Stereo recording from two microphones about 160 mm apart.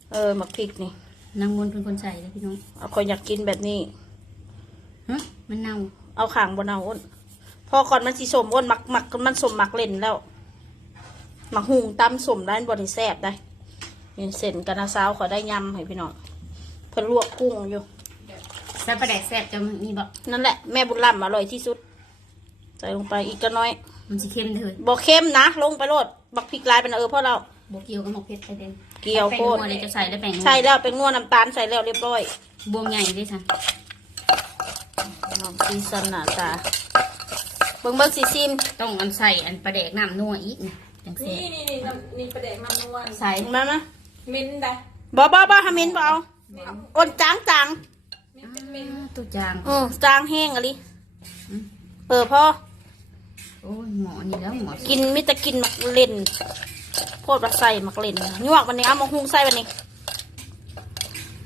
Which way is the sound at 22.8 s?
Centre (ahead or behind).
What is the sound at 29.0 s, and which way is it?
A woman's voice, centre (ahead or behind).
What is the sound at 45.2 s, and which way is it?
Speech, centre (ahead or behind).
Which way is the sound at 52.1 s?
5° left (ahead or behind).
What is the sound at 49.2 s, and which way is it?
Chopping, 20° left (ahead or behind).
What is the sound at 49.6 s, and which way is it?
Speech, 5° left (ahead or behind).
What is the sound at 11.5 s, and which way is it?
A woman's voice, centre (ahead or behind).